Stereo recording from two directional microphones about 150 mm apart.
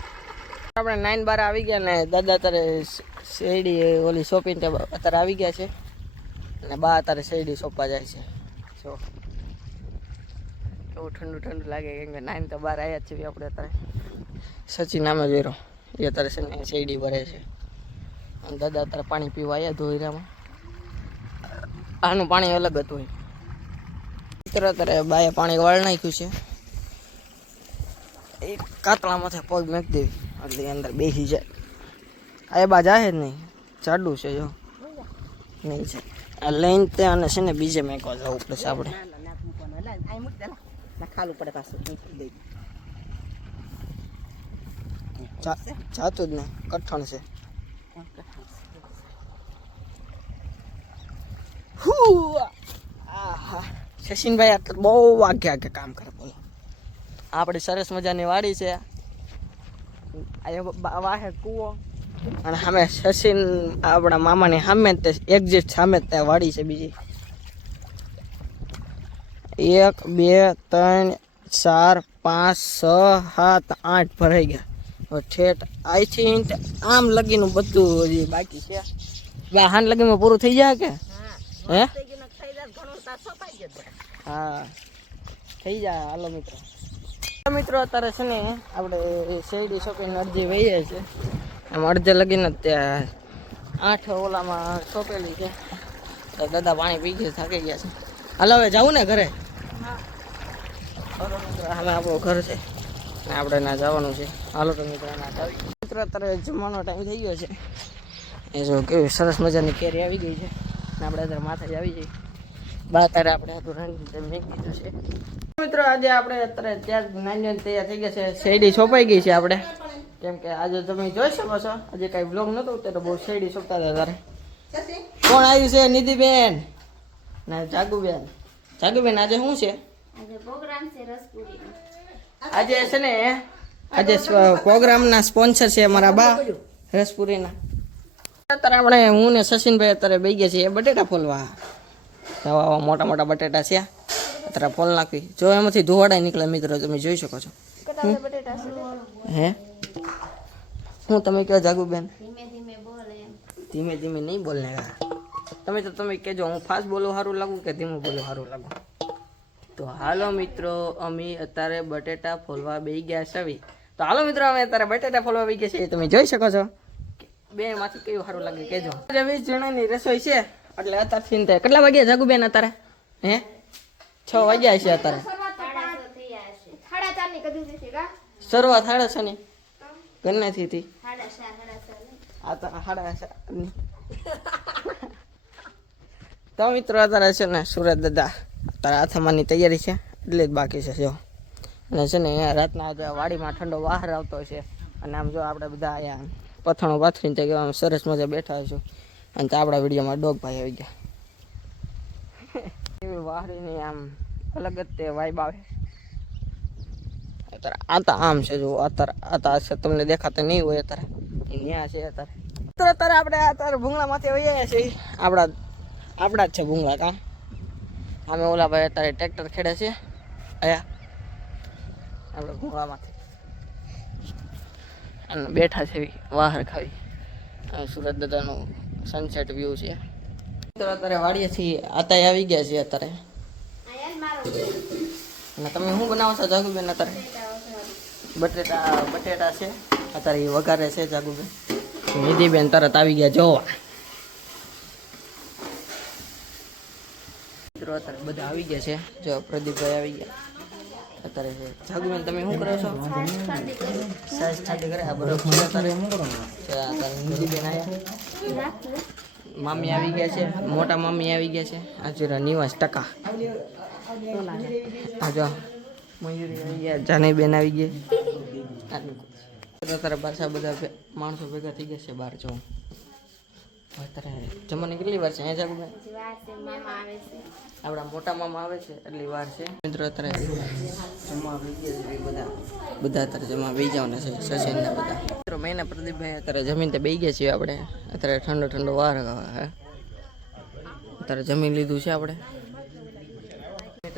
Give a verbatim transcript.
આપણે નાઇન બાર આવી ગયા ને દાદા અત્યારે શેરડી ઓલી શોપિંગ અત્યારે આવી ગયા છે અને બા અત્યારે શેરડી સોંપવા જાય છે. જો કેવું ઠંડુ ઠંડુ લાગે કેમ કે નાઇન તો બહાર આવ્યા જ છીએ આપણે અત્યારે. સચિન નામે જોઈ એ અત્યારે છે ને શેરડી ભરે છે અને દાદા અત્યારે પાણી પીવા આવ્યા ધોઈરામાં. આનું પાણી અલગ હતું મિત્રો. અત્યારે બાએ પાણી વાળ નાખ્યું છે. એક કાતળામાંથી પગ મેંકી દેવી એટલે અંદર બેસી જાય. આ બા જાય જ નહીં, જાડું છે જો નહીં છે. આ લઈને તે અને છે ને બીજે મેંકવા જવું પડશે આપણે. ખાલું પડે પાછું જાતું જ નહીં, કઠણ છે. શશીનભાઈ આ બહુ આગે આગે કામ કરે. બોલો આપણી સરસ મજાની વાડી છે. વાહે કૂવો અને સામે સચિન આપણા મામાની સામે જ એક્ઝેક્ટ સામે જ ત્યાં વાડી છે બીજી. એક બે ત્રણ ચાર પાંચ છ સાત આઠ ભરાઈ ગયા. ઠેઠ અહીંથી આમ લગીનું બધું હજી બાકી છે. હાન લગીમાં પૂરું થઈ જાય કે હે? હા થઈ જાય. હાલો મિત્રો મિત્રો અત્યારે છે ને આપણે શેરડી શોપીને અડધી વહીએ છે. એમ અડધે લગીને ત્યાં આઠ ઓલામાં સોંપેલી છે. તો દાદા પાણી પી ગયા થાકી ગયા છે. હાલો હવે જવું ને ઘરે. અમે આપણું ઘર છે ને આપણે ના જવાનું છે. હાલો તો મિત્રો ના જાવી. મિત્રો અત્યારે જમવાનો ટાઈમ થઈ ગયો છે. એ જો કેવી સરસ મજાની કેરી આવી ગઈ છે ને આપણે અત્યારે માથે જ આવી જઈએ. બા અત્યારે આપણે હતું રંગ મેં કીધું છે. મિત્રો આજે આપણે અત્યારે ત્યાં નાની તૈયાર થઈ ગયા છે. શેરડી સોંપાઈ ગઈ છે આપણે. કેમ કે આજે તમે જોઈ શકો છો આજે કાંઈ બ્લોગ નહોતો ત્યારે બહુ શેરડી સોંપતા હતા. તારે કોણ આવ્યું છે? નિધિબેન ના જાગુબેન. જાગુબેન આજે શું છે? આજે પ્રોગ્રામ છે રસપુરીનો. આજે છે ને આજે પ્રોગ્રામના સ્પોન્સર છે મારા બા રસપુરીના. અત્યારે આપણે હું ને શશીનભાઈ અત્યારે બે ગયા છીએ બટેટા ફોલવા. આવા મોટા મોટા બટેટા છે અત્યારે ફોલ નાખી. જો એમાંથી ધોવાડા નીકળે મિત્રો તમે જોઈ શકો છો. હે હું તમે કહો જાગુબેન? ધીમે ધીમે બોલે. ધીમે ધીમે નહીં બોલને. તમે તો તમે કહેજો હું ફાસ્ટ બોલું સારું લાગુ કે ધીમું બોલું સારું લાગુ. તો હાલો મિત્રો અમે અત્યારે બટેટા ફોલવા બેસી ગયા છે. તો હાલો મિત્રો અમે અત્યારે બટેટા ફોલવા બેસી ગયા છીએ. તમે જોઈ શકો છો. બે માંથી કયું સારું લાગે કહેજો. વીસ જણાની રસોઈ છે એટલે અત્યારથી થાય. કેટલા વાગ્યા જાગુબેન અત્યારે? હે છ વાગ્યા છે અત્યારે. શરૂઆત સાડા છ ની ઘરનાથી હતી. આ તો સાડા તો મિત્રો અત્યારે છે ને સુરત દાદા અત્યારે આથમાની તૈયારી છે એટલે જ બાકી છે. જો અને છે ને અહીંયા રાતના વાડીમાં ઠંડો બહાર આવતો છે અને આમ જો આપણે બધા અહીંયા પથાણો પાથરીને ત્યાં આમ સરસ મજા બેઠા છું. અને તો આપણા વિડીયોમાં ડોગ ભાઈ આવી ગયા. એવી વાહરીની આમ અલગ જ તે વાઇબ આવે. અત્યારે આ તો આમ છે જો અત્યારે આ છે તમને દેખાતા નહીં હોય અત્યારે ત્યાં છે. અત્યારે અત્યારે આપણે અત્યારે ભૂંગળામાંથી વહીએ છીએ. આપણા આપણા જ છે ભૂંગળા કામ. અમે ઓલા ભાઈ અત્યારે ટ્રેક્ટર ખેડે છે અહીંયા આપણે ભૂંગળામાંથી અને બેઠા છે વાહર ખાવી. સુરત દાદાનું સનસેટ વ્યૂ છે. અત્યારે વાડીએથી આતા આવી ગયા છે અત્યારે. અને તમે શું બનાવો છો જાગુબેન? અત્યારે બટેટા બટેટા છે અત્યારે એ વઘારે છે જાગુબેન. નિધિબેન તરત આવી ગયા જોવા. મિત્રો અત્યારે બધા આવી ગયા છે. જો પ્રદીપભાઈ આવી ગયા અત્યારે છે. જાગુબેન તમે શું કરો છો? સાઈઝ ઠંડી કરે આ બરફ અત્યારે નિધિબેન આવ્યા. મામી આવી ગયા છે. મોટા મામી આવી ગયા છે. આજુરા નિવાસ ટકા. આ જો મયુરી આવી ગયા. જાનીબેન આવી ગયા. અત્યારે પાછા બધા માણસો ભેગા થઈ ગયા છે બહાર. જો અત્યારે જમવાની કેટલી વાર છે અહીંયા જાગુબેન? આપણા મોટા મામા આવે છે એટલી વાર છે. મિત્રો અત્યારે જમવા આવી ગયા છે બધા બધા અત્યારે જમવા બેસી જવાના છે સચિનના બધા મિત્રો. મેં પ્રદીપભાઈ અત્યારે જમીન તે બેસી ગયા છીએ આપણે. અત્યારે ઠંડો ઠંડો વાર હે અત્યારે જમી લીધું છે આપણે. મિત્રો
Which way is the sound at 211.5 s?
50° left (ahead or behind).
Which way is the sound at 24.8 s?
30° left (ahead or behind).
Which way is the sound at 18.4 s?
25° left (ahead or behind).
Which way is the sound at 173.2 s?
35° left (ahead or behind).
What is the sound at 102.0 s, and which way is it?
Speech, 15° left (ahead or behind).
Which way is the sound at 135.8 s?
45° right (ahead or behind).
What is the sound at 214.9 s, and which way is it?
A woman's voice, 25° right (ahead or behind).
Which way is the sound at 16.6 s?
35° left (ahead or behind).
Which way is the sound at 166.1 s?
25° right (ahead or behind).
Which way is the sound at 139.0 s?
40° right (ahead or behind).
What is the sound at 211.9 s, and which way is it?
Speech, 30° left (ahead or behind).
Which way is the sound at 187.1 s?
20° left (ahead or behind).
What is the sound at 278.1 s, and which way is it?
Speech, 10° left (ahead or behind).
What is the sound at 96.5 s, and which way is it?
Speech, 25° left (ahead or behind).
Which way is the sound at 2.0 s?
35° left (ahead or behind).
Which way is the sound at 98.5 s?
45° left (ahead or behind).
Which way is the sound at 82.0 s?
15° right (ahead or behind).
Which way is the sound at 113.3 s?
40° left (ahead or behind).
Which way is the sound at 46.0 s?
20° left (ahead or behind).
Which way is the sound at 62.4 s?
35° left (ahead or behind).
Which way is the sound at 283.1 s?
35° right (ahead or behind).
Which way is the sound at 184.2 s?
30° left (ahead or behind).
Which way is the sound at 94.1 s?
10° right (ahead or behind).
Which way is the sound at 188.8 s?
45° left (ahead or behind).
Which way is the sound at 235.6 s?
20° right (ahead or behind).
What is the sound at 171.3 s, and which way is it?
A woman's voice, 90° left.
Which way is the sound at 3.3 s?
50° left (ahead or behind).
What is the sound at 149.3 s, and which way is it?
Speech, 50° left (ahead or behind).